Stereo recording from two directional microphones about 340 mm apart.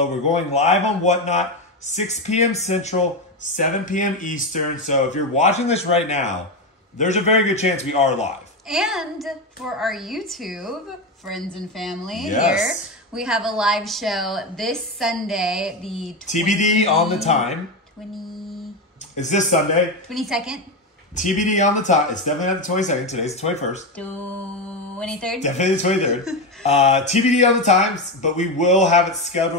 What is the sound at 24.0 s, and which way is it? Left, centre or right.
A woman's voice, centre.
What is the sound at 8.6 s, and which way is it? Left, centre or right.
A woman's voice, centre.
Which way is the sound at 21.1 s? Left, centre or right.
Left.